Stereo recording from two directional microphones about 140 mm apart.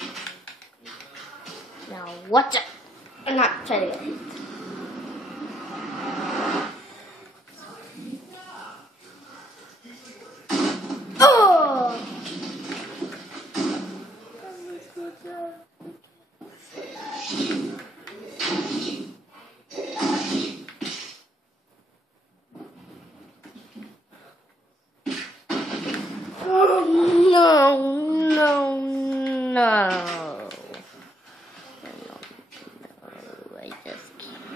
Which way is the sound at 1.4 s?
Centre (ahead or behind).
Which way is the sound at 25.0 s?
Centre (ahead or behind).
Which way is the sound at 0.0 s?
Centre (ahead or behind).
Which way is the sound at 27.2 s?
35° left (ahead or behind).